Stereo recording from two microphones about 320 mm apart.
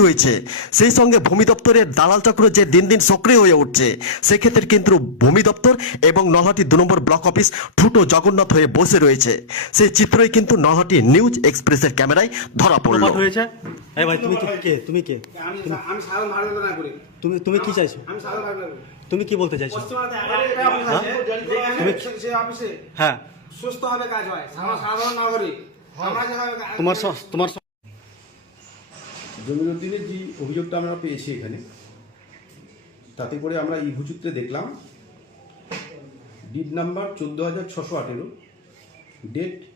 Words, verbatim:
রয়েছে, সেই সঙ্গে ভূমি দপ্তরের দালাল চক্র যে দিন দিন সক্রিয় হয়ে উঠছে, সেক্ষেত্রে কিন্তু ভূমি দপ্তর এবং নলহাটি দু নম্বর ব্লক অফিস ঠুটো জগন্নাথ হয়ে বসে রয়েছে। সেই চিত্রই কিন্তু নলহাটি নিউজ এক্সপ্রেসের ক্যামেরায় ধরা পড়ল। এই ভাই তুমি কে? তুমি কে? আমি সাধারণ ভাড়া না করি। তুমি তুমি কি চাইছো? আমি সাধারণ ভাড়া করি। তুমি কি বলতে চাইছো? তুমি সে অফিসে হ্যাঁ সুস্থ হবে কাজ হয়, সাধারণ নাগরিক আমরা তোমার তোমার জমিরুদ্দিনের যে অভিযোগটা আমরা পেয়েছি এখানে, তাতে করে আমরা এই ভূচিত্রে দেখলাম ডিড নাম্বার চোদ্দো হাজার ছশো আঠেরো, ডেট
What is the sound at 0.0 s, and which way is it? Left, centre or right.
A man's voice, left.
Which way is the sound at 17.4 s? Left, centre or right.
Left.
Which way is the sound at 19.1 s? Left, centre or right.
Centre.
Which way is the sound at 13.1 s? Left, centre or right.
Centre.